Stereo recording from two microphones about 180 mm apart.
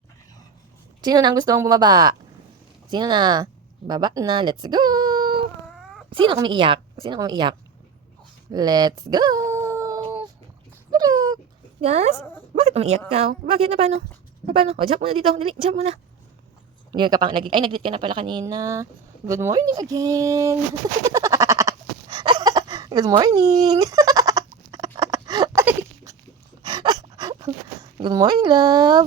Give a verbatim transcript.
Sino na ang gustong bumaba? Sino na? Baba na. Let's go! Sino umiiyak? Sino umiiyak? Let's go! Tulog! Yes? Bakit umiiyak ka? Bakit na paano? Na paano? O, jump muna dito. Dali, jump muna. Hindi ka pang nag- Ay, nag-greet ka na pala kanina. Good morning again. Good morning. Good morning, love.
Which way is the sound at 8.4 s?
20° right (ahead or behind).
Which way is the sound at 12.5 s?
40° right (ahead or behind).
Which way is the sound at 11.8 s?
40° right (ahead or behind).